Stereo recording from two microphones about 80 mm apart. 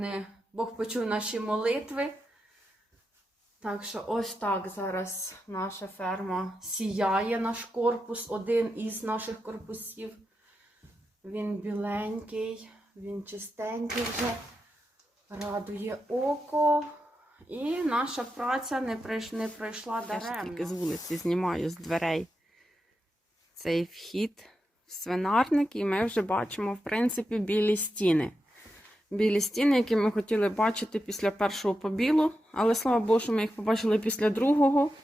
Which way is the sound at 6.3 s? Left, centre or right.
Centre.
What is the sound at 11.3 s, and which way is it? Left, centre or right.
Speech, right.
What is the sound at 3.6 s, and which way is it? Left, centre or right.
Speech, centre.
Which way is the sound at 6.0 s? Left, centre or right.
Centre.